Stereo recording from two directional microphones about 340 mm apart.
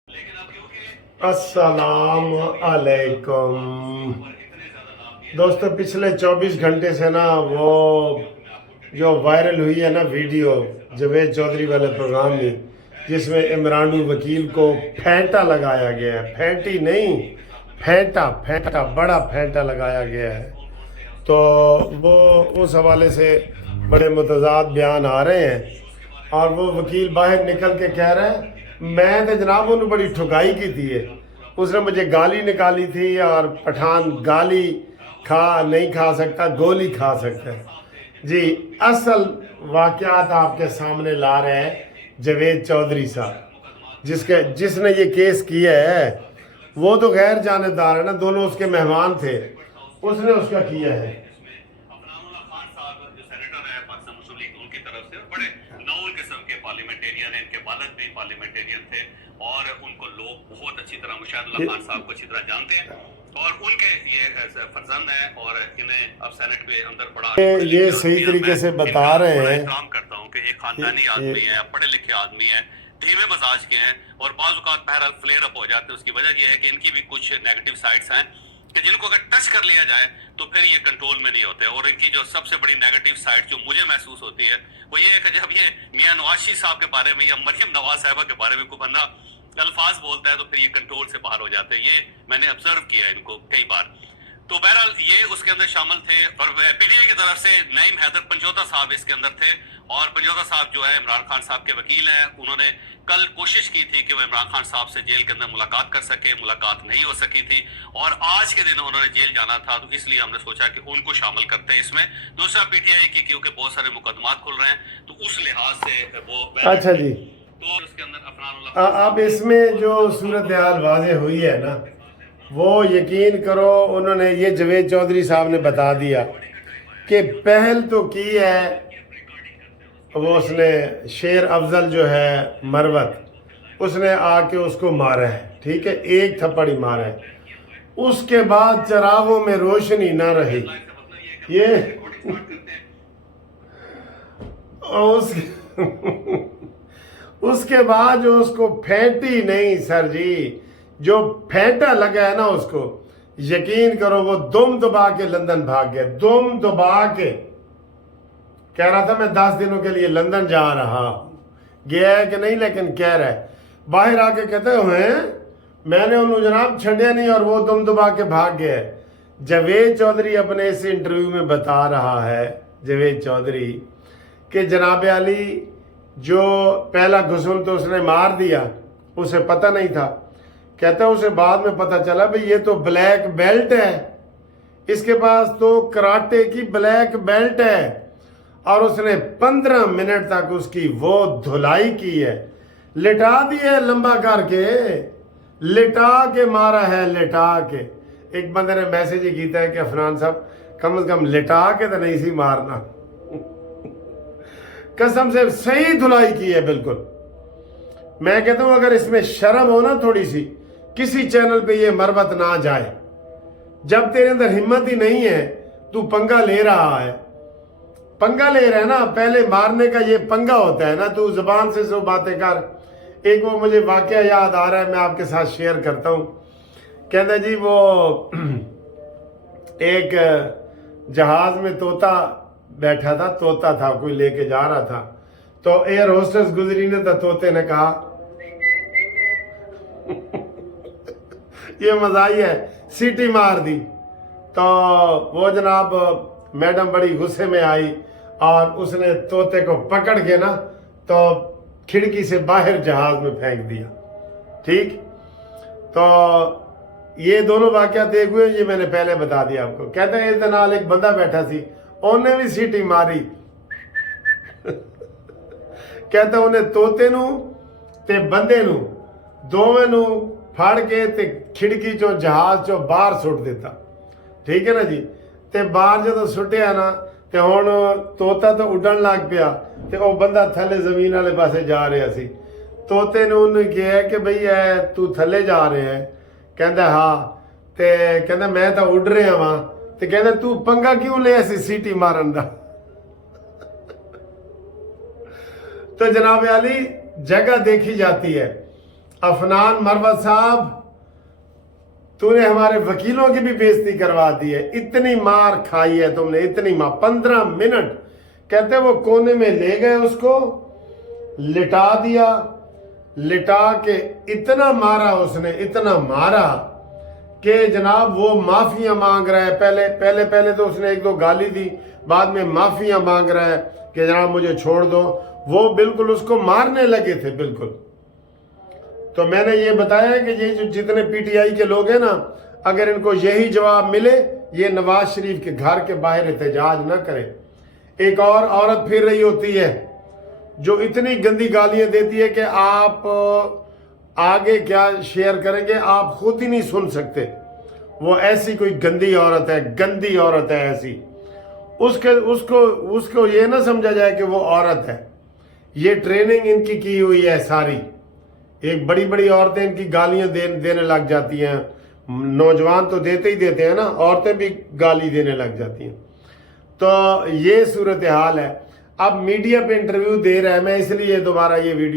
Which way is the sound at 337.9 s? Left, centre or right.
Centre.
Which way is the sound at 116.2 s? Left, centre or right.
Centre.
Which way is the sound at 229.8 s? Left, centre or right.
Centre.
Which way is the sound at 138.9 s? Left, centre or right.
Centre.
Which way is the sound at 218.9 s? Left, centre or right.
Centre.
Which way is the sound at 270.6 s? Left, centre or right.
Centre.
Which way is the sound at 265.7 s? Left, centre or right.
Centre.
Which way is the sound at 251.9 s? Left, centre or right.
Centre.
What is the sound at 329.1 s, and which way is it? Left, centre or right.
A man's voice, centre.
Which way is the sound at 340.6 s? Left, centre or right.
Centre.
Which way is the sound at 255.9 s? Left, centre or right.
Centre.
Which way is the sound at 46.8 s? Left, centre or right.
Centre.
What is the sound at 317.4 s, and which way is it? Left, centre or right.
A man's voice, centre.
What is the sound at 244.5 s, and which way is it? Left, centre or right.
A man's voice, centre.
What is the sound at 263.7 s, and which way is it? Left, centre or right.
Whistling, centre.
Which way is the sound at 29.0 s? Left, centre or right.
Centre.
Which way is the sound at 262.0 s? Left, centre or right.
Centre.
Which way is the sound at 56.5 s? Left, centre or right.
Centre.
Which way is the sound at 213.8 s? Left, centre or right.
Centre.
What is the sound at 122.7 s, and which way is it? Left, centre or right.
A man's voice, centre.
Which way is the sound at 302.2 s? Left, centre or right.
Centre.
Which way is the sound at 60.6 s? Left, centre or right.
Centre.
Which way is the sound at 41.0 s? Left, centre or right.
Centre.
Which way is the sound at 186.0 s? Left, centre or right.
Centre.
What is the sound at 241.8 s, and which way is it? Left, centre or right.
A man's voice, centre.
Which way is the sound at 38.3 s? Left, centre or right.
Centre.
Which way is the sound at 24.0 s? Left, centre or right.
Centre.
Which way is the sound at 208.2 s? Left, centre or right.
Centre.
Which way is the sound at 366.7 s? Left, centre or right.
Centre.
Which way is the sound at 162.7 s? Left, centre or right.
Centre.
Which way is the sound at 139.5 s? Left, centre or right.
Centre.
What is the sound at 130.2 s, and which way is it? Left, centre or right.
A man's voice, centre.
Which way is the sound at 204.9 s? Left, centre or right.
Centre.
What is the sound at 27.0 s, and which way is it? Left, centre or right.
A man's voice, centre.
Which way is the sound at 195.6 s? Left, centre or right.
Centre.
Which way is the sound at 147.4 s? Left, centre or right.
Centre.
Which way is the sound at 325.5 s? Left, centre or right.
Centre.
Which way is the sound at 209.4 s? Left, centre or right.
Centre.